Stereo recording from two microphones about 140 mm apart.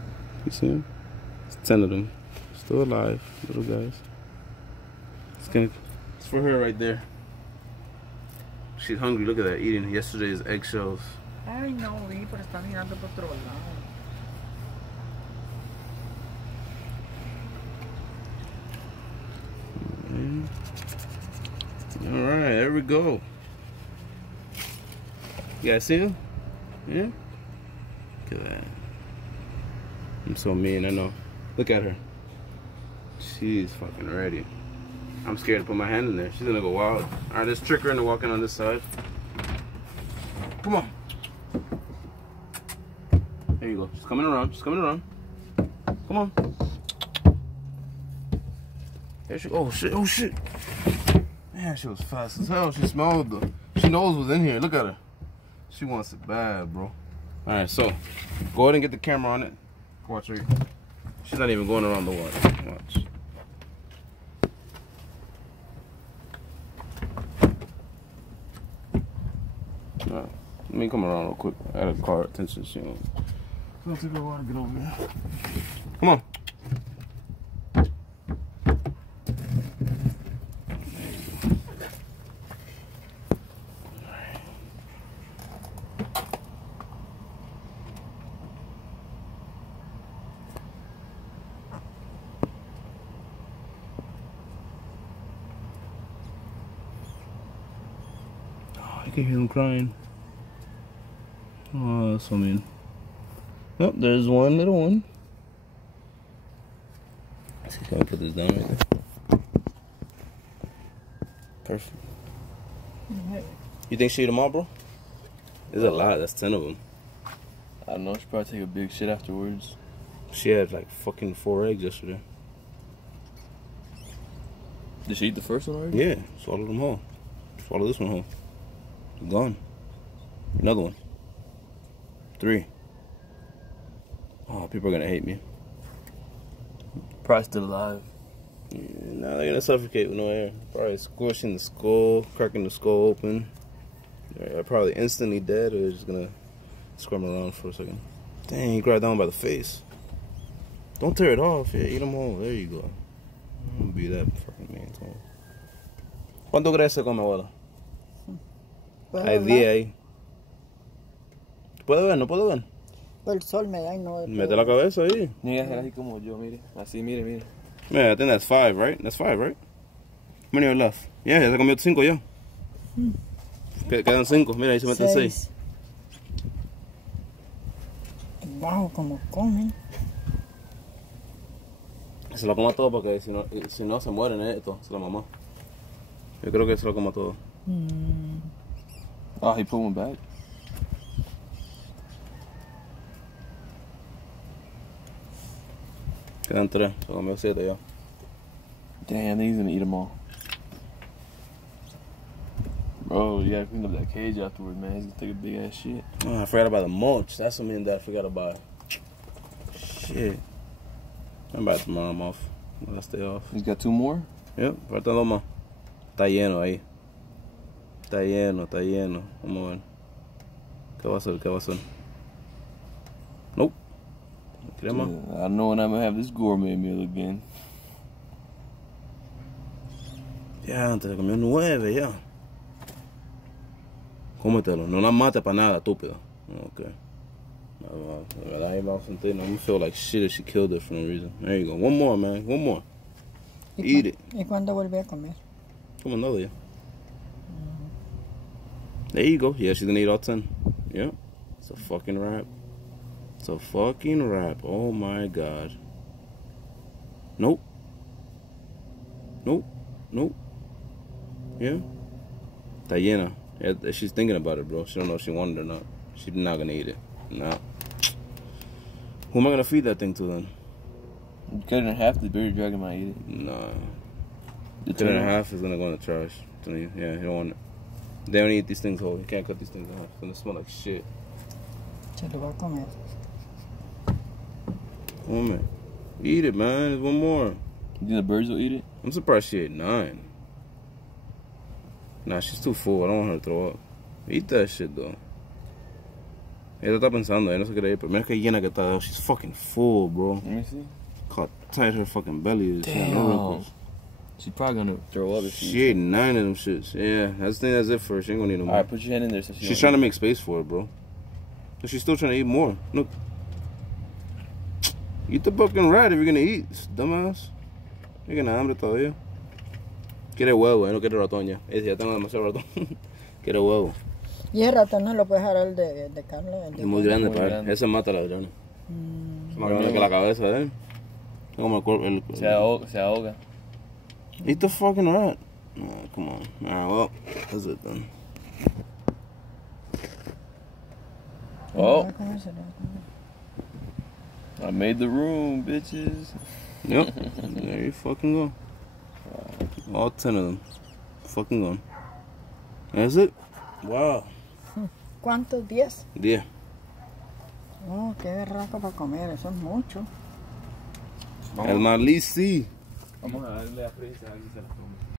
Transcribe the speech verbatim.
You see them? It's ten of them. Still alive, little guys. It's gonna. It's for her right there. She's hungry. Look at that, eating yesterday's eggshells. Ay no, vi, pero está mirando por otro lado. All right, there we go. You guys see him? Yeah. Look at that. I'm so mean, I know. Look at her. She's fucking ready. I'm scared to put my hand in there. She's gonna go wild. All right, let's trick her into walking on this side. Come on. There you go. She's coming around. She's coming around. Come on. There she. Oh shit. Oh shit. Man, she was fast as hell. She smelled the. She knows what's in here. Look at her. She wants it bad, bro. All right, so go ahead and get the camera on it. Watch her. She's not even going around the water. Watch. All right, let me come around real quick. I gotta call her attention. She knows. I'll take her a while to get over here. Come on. I can hear him crying. Oh, that's so mean. Oh, there's one little one. Let's see if I can put this down right there. Perfect. You think she ate them all, bro? There's a lot. That's ten of them. I don't know. She'll probably take a big shit afterwards. She had like fucking four eggs yesterday. Did she eat the first one already? Yeah. Swallowed them whole. Swallow this one whole. Gone. Another one. Three. Oh, people are gonna hate me. Probably still alive. Yeah, now they're gonna suffocate with no air. Probably squishing the skull, cracking the skull open. They're probably instantly dead, or they're just gonna squirm around for a second. Dang, you grabbed down by the face. Don't tear it off. Yeah, eat them all. There you go. I'm gonna be that fucking mean. ¿Cuánto crees que come, abuela? Hay diez ahí. ¿Puedo ver? ¿No puedo ver? El sol me da y no... Mete la cabeza ahí. Mira, así como yo, mire. Así, mire, mire. Yeah, I think that's five, right? That's five, right? How many are left? Yeah, ya se comió cinco ya. Hmm. Quedan cinco. Mira, ahí se meten seis. Wow, como comen. Se lo coma todo porque si no, si no se mueren esto, se la mamá. Yo creo que se lo coma todo. Mm. Oh, he put one back. Quedan tres, se comió siete ya. Damn, he's gonna eat them all. Bro, you gotta clean up that cage afterward, man. He's gonna take a big ass shit. Oh, I forgot about the mulch. That's something that I forgot about. Shit. I'm about tomorrow. I'm off. I'll stay off. He's got two more? Yep, falta dos más. Está lleno ahí. Está lleno, está lleno. Vamos a ver. ¿Qué va a hacer? ¿Qué va a hacer? Nope. Crema. Dude, I know when I'm gonna have this gourmet meal again. Ya, antes de comer nueve, ya. Cómetelo. No la mate para nada, estúpido. Okay. I I'm gonna feel like shit if she killed it for no reason. There you go. One more, man. One more. Eat it. ¿Y cuándo vuelve a comer? Como another, yeah. Mm-hmm. There you go. Yeah, she's gonna eat all ten. Yeah. It's a fucking wrap. It's a fucking wrap. Oh my god. Nope. Nope. Nope. Yeah. Está llena. Yeah, she's thinking about it, bro. She don't know if she wanted it or not. She's not gonna eat it. No. Who am I gonna feed that thing to then? You cut it in half, the bearded dragon might eat it. Nah. The cut it in half is gonna go in the trash. Yeah, you don't want it. They don't eat these things whole. You can't cut these things in half. It's gonna smell like shit. Se lo va a comer. Come on, man. Eat it, man. There's one more. You think the birds will eat it? I'm surprised she ate nine. Nah, she's too full. I don't want her to throw up. Eat that shit, though. Ella está pensando, ella no se quiere ir, pero mira que llena que está. She's fucking full, bro. Let me see. How tight her fucking belly is. Damn. She's probably gonna throw up if she She ate nine of them shits. Yeah, that's the thing, that's it for her. She ain't gonna need no more. Alright, put your hand in there. So she she's trying to make space for it, bro. But she's still trying to eat more. Look. Eat the fucking rat if you're gonna eat, dumbass. You're gonna hambre todavía. Quiere huevo, eh, no quiere ratón ya. Eh, ya tengo demasiado ratón. Quiere huevo. Y el ratón no lo puedes jalar de, de Carla. Es muy grande para él. Ese mata a la ladrona. Mm. Es más grande que la cabeza de él. Es como el cuerpo. El, el, se, ahoga, se ahoga. Eat the fucking rat. Oh, come on. Alright, well, that's it then. Oh. I made the room, bitches. Yep. There you fucking go. All ten of them. Fucking gone. That's it. Wow. ¿Cuántos? ¿Diez? Diez. Oh, qué berraco para comer. Eso es mucho. El Malisi. Vamos a darle a Prince a ver si se las come.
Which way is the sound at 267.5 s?
60° left (ahead or behind).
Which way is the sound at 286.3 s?
65° left (ahead or behind).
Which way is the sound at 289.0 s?
65° left (ahead or behind).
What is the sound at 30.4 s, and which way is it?
Speech, 90° left.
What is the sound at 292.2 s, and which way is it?
Speech, 65° left (ahead or behind).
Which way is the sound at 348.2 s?
50° left (ahead or behind).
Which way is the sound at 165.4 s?
40° left (ahead or behind).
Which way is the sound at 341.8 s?
50° left (ahead or behind).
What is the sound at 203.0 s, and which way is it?
Speech, 40° left (ahead or behind).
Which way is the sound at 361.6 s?
60° left (ahead or behind).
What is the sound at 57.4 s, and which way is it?
Speech, 45° left (ahead or behind).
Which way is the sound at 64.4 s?
65° left (ahead or behind).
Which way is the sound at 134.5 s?
60° left (ahead or behind).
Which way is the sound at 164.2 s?
65° left (ahead or behind).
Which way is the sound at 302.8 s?
35° left (ahead or behind).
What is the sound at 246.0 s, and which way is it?
Speech, 65° left (ahead or behind).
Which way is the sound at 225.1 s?
40° left (ahead or behind).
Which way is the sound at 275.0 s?
70° left (ahead or behind).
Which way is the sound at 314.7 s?
65° left (ahead or behind).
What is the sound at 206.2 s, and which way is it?
Speech, 60° left (ahead or behind).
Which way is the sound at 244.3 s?
40° left (ahead or behind).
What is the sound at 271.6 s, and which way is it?
Speech, 40° left (ahead or behind).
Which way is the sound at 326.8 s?
70° left (ahead or behind).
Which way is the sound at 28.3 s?
90° left.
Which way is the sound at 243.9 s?
60° left (ahead or behind).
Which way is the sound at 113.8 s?
60° left (ahead or behind).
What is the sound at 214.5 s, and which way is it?
Speech, 65° left (ahead or behind).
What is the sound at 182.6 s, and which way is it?
Speech, 70° left (ahead or behind).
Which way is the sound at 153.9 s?
65° left (ahead or behind).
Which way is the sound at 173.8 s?
65° left (ahead or behind).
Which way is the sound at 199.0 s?
40° left (ahead or behind).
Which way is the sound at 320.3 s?
65° left (ahead or behind).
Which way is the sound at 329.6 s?
70° left (ahead or behind).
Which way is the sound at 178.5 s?
40° left (ahead or behind).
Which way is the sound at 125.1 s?
40° left (ahead or behind).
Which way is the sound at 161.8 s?
60° left (ahead or behind).